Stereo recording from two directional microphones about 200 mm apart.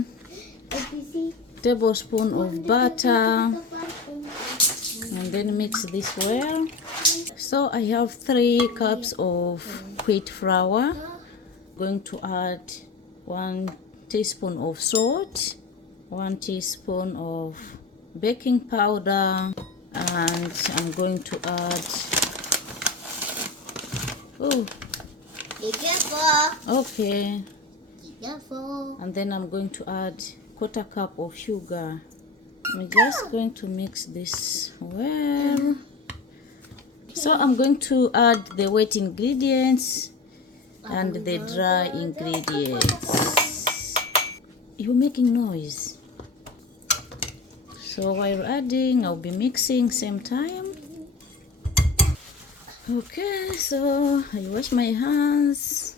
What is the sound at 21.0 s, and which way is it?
A woman's voice, 45° left (ahead or behind).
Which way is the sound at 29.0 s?
40° left (ahead or behind).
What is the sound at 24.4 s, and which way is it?
Speech, 55° left (ahead or behind).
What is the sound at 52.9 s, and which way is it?
Female singing, 50° left (ahead or behind).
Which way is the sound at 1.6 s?
55° left (ahead or behind).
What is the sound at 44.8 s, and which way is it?
Female singing, 50° left (ahead or behind).